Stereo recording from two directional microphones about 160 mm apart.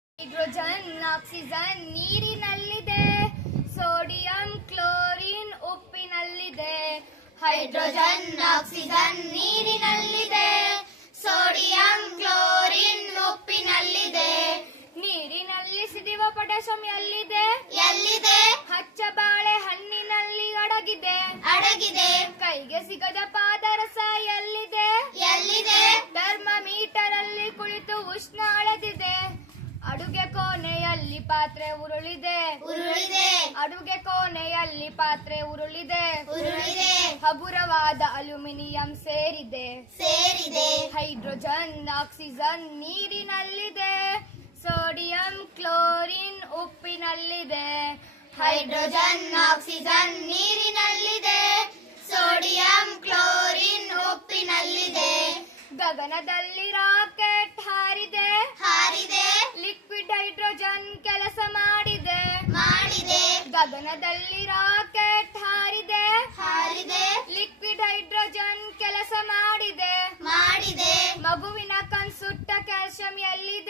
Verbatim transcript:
Hydrogen oxygen ನೀರಿನಲ್ಲಿದೆ, sodium chlorine ಉಪ್ಪಿನಲ್ಲಿದೆ. Hydrogen oxygen ನೀರಿನಲ್ಲಿದೆ, sodium chlorine ಉಪ್ಪಿನಲ್ಲಿದೆ. ನೀರಿನಲ್ಲಿ ಸಿದಿವ potassium ಎಲ್ಲಿದೆ? ಎಲ್ಲಿದೆ? ಹಚ್ಚ ಬಾಳೆ ಹಣ್ಣಿನಲ್ಲಿ ಅಡಗಿದೆ ಅಡಗಿದೆ. ಕೈಗೆ ಸಿಗದ ಪಾದರಸ ಎಲ್ಲಿದೆ? ಎಲ್ಲಿದೆ? ಥರ್ಮಾಮೀಟರ್ ಅಲ್ಲಿ ಕುಳಿತು ಉಷ್ಣ ಅಳೆದಿದೆ. ಅಡುಗೆ ಕೋಣೆಯಲ್ಲಿ ಪಾತ್ರೆ ಉರುಳಿದೆ ಉರುಳಿದೆ. ಅಡುಗೆ ಕೋಣೆಯಲ್ಲಿ ಪಾತ್ರೆ ಉರುಳಿದೆ ಉರುಳಿದೆ. ಹಗುರವಾದ ಅಲ್ಯೂಮಿನಿಯಂ ಸೇರಿದೆ ಸೇರಿದೆ. Hydrogen oxygen ನೀರಿನಲ್ಲಿದೆ, sodium chlorine ಉಪ್ಪಿನಲ್ಲಿದೆ. Hydrogen oxygen ನೀರಿನಲ್ಲಿದೆ, sodium chlorine ಉಪ್ಪಿನಲ್ಲಿದೆ. ಗಗನದಲ್ಲಿ rocket ಹಾರಿದೆ ಹಾರಿದೆ. Liquid hydrogen ಕೆಲಸ ಮಾಡಿದೆ ಮಾಡಿದೆ. ಗಗನದಲ್ಲಿ ರಾಕೆಟ್ ಹಾರಿದೆ ಹಾರಿದೆ. ಲಿಕ್ವಿಡ್ ಹೈಡ್ರೋಜನ್ ಕೆಲಸ ಮಾಡಿದೆ ಮಾಡಿದೆ. ಮಗುವಿನ ಕನ್ಸುಟ್ಟ ಕ್ಯಾಲ್ಸಿಯಂ ಎಲ್ಲಿದೆ?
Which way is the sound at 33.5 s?
15° left (ahead or behind).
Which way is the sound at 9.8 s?
20° left (ahead or behind).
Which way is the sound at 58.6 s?
Centre (ahead or behind).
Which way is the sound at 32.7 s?
5° right (ahead or behind).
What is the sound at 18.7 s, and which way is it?
Child singing, 15° left (ahead or behind).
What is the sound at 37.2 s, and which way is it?
Child singing, 15° left (ahead or behind).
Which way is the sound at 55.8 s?
15° left (ahead or behind).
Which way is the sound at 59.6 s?
15° left (ahead or behind).